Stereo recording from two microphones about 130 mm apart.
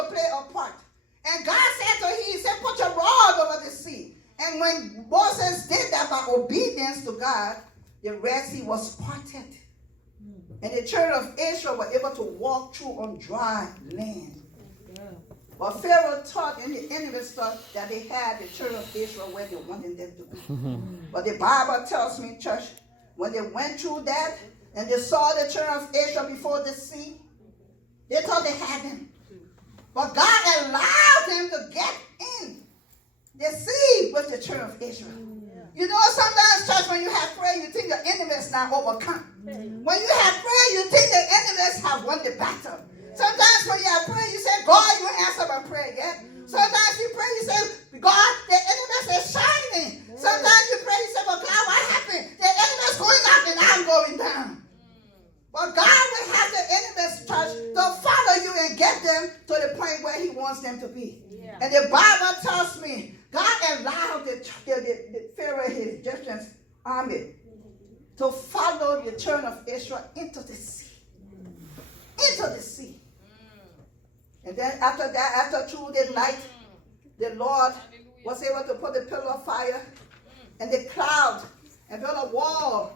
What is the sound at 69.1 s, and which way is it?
A woman's voice, 35° left (ahead or behind).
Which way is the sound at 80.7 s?
25° left (ahead or behind).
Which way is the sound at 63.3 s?
25° left (ahead or behind).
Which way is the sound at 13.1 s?
30° left (ahead or behind).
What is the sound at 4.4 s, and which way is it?
Speech, 25° left (ahead or behind).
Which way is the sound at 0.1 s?
30° left (ahead or behind).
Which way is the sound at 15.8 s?
25° left (ahead or behind).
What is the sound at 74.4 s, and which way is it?
Speech, 25° left (ahead or behind).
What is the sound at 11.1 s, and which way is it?
Speech, 30° left (ahead or behind).